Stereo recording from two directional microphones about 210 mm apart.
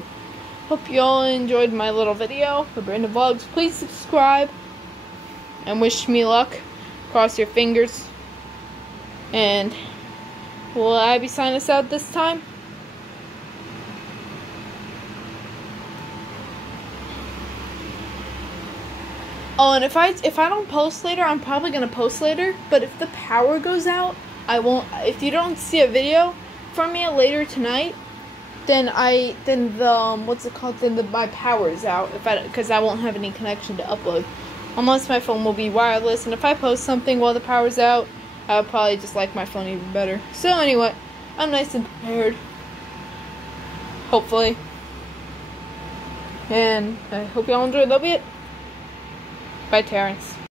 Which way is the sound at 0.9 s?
Centre (ahead or behind).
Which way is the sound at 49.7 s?
Centre (ahead or behind).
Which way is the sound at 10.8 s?
Centre (ahead or behind).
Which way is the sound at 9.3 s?
Centre (ahead or behind).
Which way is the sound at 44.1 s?
5° left (ahead or behind).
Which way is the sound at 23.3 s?
15° left (ahead or behind).